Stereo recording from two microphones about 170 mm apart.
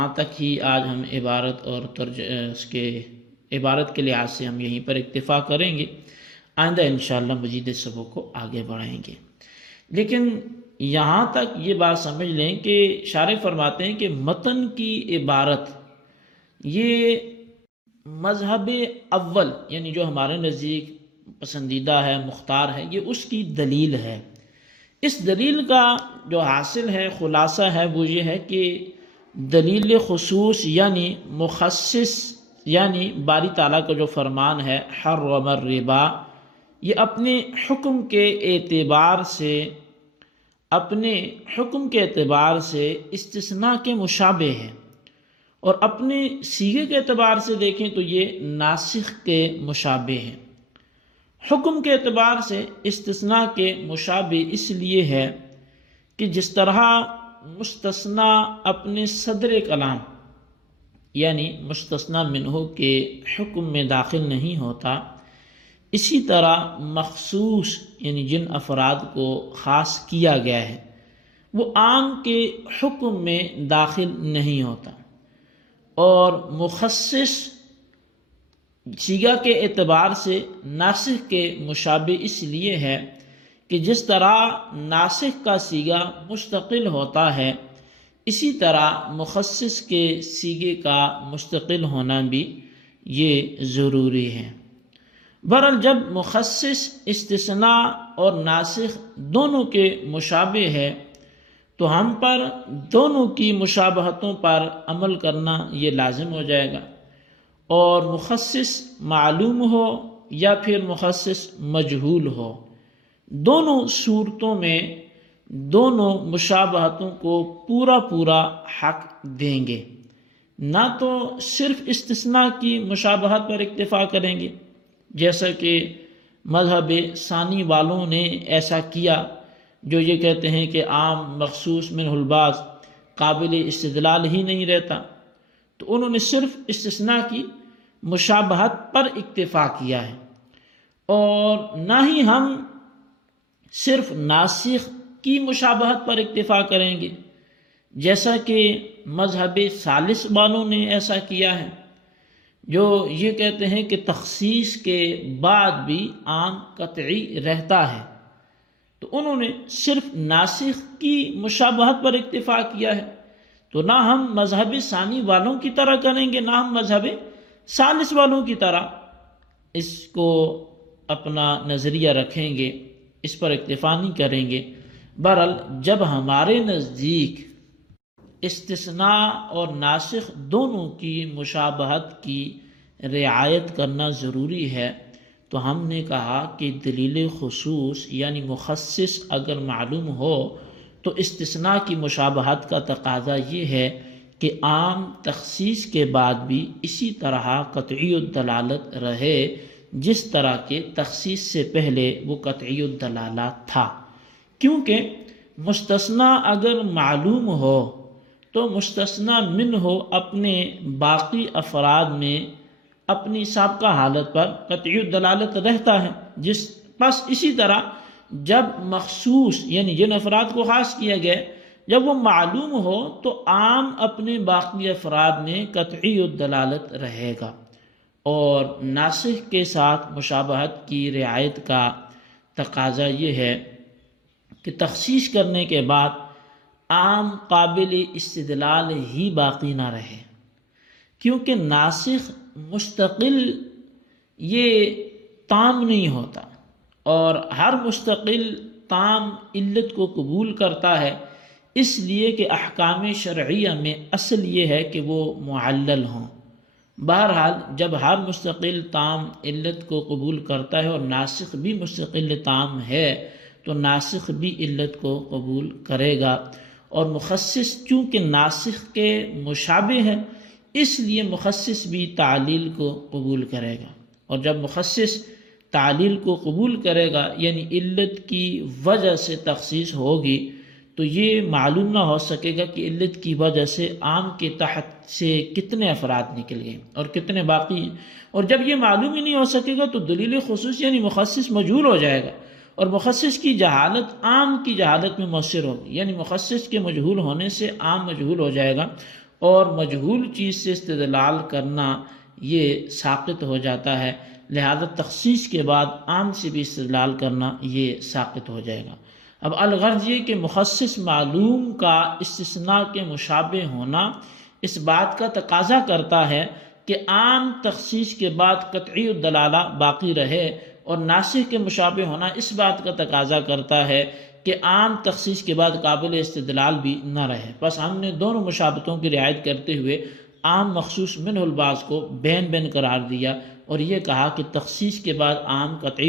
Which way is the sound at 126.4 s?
40° right (ahead or behind).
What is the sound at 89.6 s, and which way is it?
A man's voice, 40° right (ahead or behind).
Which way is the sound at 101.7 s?
40° right (ahead or behind).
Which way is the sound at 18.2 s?
50° right (ahead or behind).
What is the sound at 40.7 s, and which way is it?
Speech, 40° right (ahead or behind).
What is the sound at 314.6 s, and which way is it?
Speech, 50° right (ahead or behind).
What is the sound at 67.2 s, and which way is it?
Speech, 50° right (ahead or behind).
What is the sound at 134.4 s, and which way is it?
Speech, 40° right (ahead or behind).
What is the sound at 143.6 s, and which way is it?
Speech, 45° right (ahead or behind).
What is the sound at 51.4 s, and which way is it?
A man's voice, 35° right (ahead or behind).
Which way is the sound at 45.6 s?
40° right (ahead or behind).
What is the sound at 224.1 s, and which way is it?
Speech, 45° right (ahead or behind).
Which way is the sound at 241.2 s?
45° right (ahead or behind).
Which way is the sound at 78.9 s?
50° right (ahead or behind).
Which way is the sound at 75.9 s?
45° right (ahead or behind).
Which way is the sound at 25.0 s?
50° right (ahead or behind).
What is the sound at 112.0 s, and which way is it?
A man's voice, 40° right (ahead or behind).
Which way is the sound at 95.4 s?
40° right (ahead or behind).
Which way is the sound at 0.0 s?
55° right (ahead or behind).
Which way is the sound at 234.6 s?
50° right (ahead or behind).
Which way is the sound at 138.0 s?
40° right (ahead or behind).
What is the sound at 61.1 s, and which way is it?
A man's voice, 50° right (ahead or behind).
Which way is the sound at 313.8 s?
45° right (ahead or behind).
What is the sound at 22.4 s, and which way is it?
Speech, 50° right (ahead or behind).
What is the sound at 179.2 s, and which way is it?
A man's voice, 50° right (ahead or behind).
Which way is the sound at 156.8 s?
50° right (ahead or behind).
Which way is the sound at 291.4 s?
45° right (ahead or behind).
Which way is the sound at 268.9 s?
55° right (ahead or behind).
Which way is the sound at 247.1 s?
55° right (ahead or behind).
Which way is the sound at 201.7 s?
45° right (ahead or behind).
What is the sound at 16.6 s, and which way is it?
Speech, 50° right (ahead or behind).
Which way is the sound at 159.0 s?
50° right (ahead or behind).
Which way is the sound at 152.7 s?
50° right (ahead or behind).